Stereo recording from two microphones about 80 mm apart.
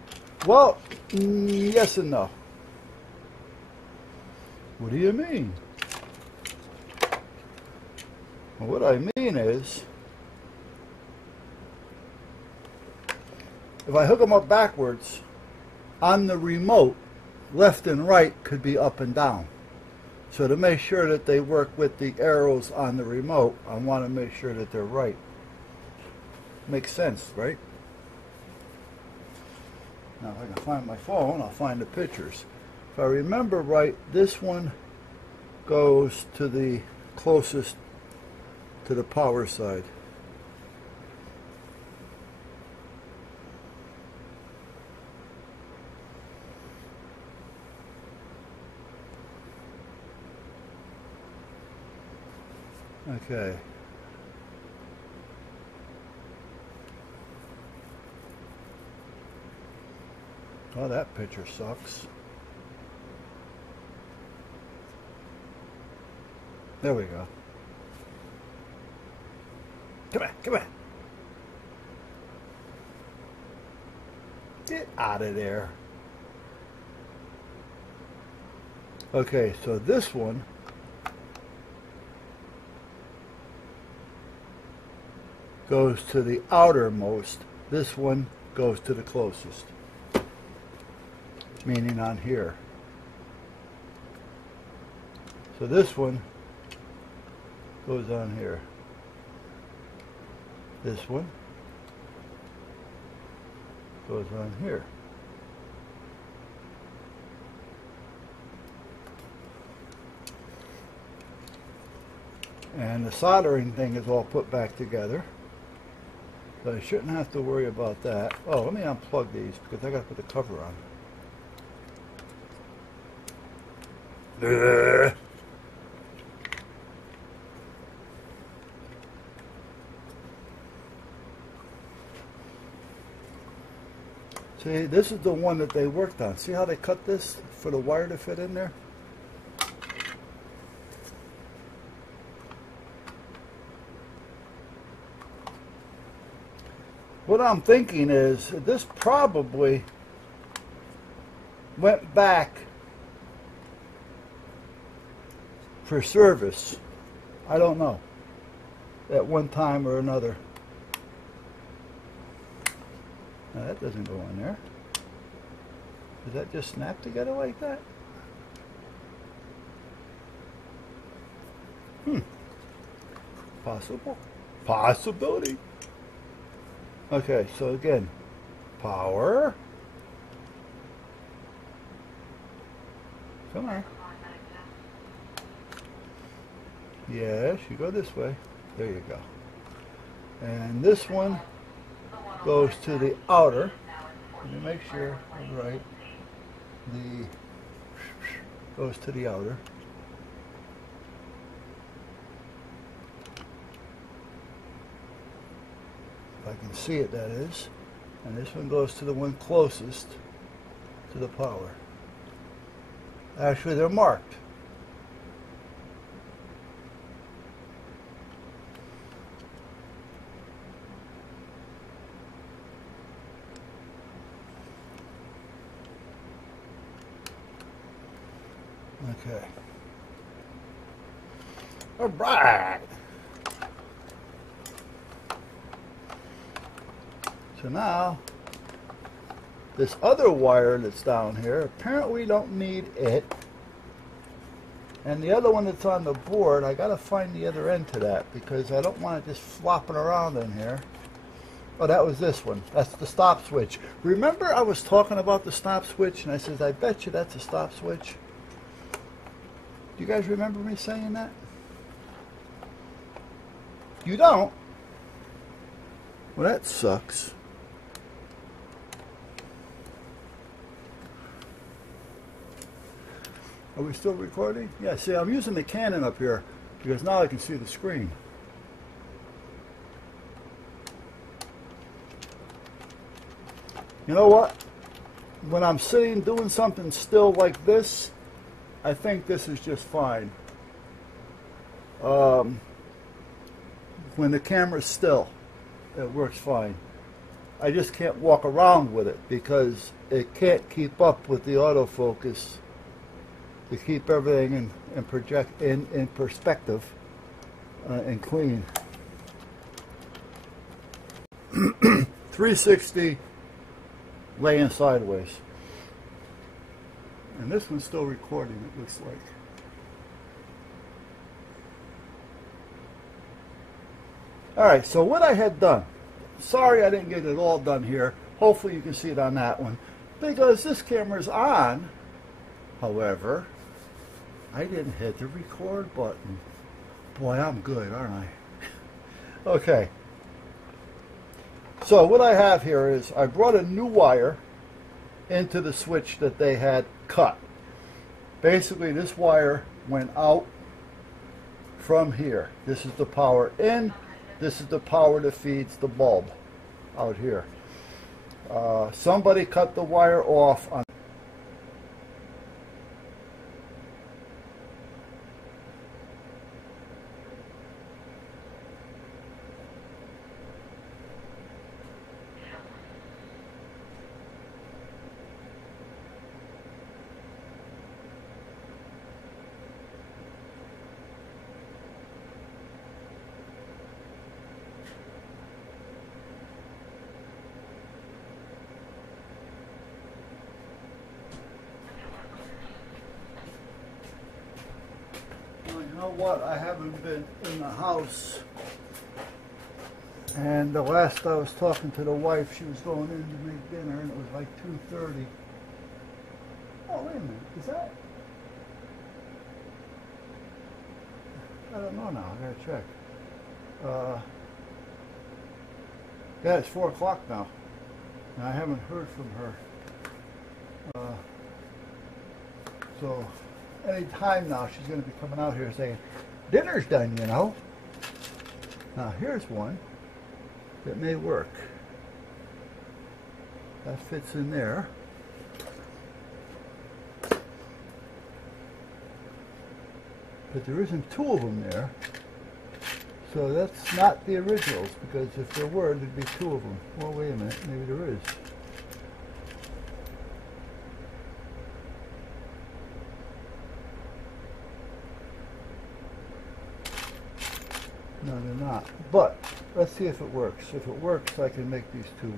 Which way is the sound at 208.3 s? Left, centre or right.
Centre.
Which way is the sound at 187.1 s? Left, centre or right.
Centre.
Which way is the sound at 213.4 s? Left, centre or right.
Centre.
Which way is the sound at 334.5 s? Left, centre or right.
Right.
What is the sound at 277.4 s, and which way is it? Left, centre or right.
Speech, left.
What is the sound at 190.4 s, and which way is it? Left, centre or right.
Speech, centre.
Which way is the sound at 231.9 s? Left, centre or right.
Centre.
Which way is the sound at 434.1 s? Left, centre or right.
Right.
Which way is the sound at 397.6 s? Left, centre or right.
Right.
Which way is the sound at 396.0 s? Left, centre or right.
Right.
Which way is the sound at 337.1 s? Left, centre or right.
Centre.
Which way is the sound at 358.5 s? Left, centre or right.
Right.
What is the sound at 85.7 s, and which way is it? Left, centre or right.
Speech, left.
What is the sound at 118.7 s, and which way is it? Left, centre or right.
Speech, centre.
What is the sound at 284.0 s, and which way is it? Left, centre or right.
Speech, centre.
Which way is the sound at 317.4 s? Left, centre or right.
Right.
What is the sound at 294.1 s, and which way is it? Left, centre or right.
Speech, left.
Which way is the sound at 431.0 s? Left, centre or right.
Right.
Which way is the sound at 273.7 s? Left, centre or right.
Left.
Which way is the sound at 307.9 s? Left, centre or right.
Left.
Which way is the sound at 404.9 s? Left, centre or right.
Centre.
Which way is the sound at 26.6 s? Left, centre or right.
Left.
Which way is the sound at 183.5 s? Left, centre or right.
Centre.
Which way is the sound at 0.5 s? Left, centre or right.
Left.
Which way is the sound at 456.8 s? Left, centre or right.
Centre.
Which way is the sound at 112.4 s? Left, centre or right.
Centre.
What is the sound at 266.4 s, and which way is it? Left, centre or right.
Speech, left.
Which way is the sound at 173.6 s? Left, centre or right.
Centre.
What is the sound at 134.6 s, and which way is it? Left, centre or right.
Speech, centre.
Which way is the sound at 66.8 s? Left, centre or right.
Centre.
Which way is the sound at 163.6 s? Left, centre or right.
Centre.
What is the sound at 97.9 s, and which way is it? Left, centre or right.
Speech, centre.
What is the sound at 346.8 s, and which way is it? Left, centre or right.
Speech, right.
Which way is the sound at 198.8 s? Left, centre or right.
Centre.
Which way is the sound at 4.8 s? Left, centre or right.
Centre.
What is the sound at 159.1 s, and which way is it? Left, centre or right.
Speech, centre.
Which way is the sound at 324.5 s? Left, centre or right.
Right.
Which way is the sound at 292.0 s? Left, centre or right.
Left.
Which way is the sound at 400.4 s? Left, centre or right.
Right.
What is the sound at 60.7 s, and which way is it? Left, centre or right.
Speech, left.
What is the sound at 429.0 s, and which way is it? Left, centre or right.
Speech, centre.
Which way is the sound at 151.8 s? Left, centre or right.
Left.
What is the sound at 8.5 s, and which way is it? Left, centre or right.
Speech, centre.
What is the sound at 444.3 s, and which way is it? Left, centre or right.
Speech, centre.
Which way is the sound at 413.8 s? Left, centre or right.
Centre.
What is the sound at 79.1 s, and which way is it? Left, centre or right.
Speech, left.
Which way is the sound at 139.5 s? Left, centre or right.
Centre.